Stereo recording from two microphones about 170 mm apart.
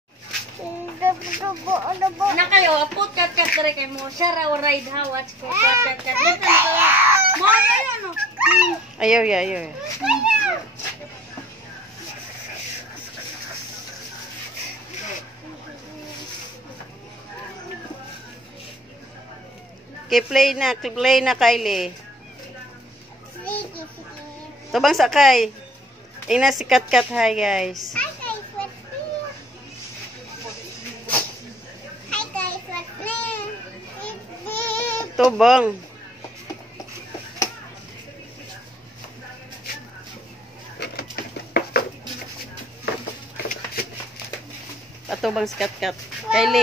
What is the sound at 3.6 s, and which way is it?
A woman's voice, 25° right (ahead or behind).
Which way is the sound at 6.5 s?
15° right (ahead or behind).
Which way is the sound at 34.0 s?
10° left (ahead or behind).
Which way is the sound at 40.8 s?
70° left (ahead or behind).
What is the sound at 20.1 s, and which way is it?
A woman's voice, centre (ahead or behind).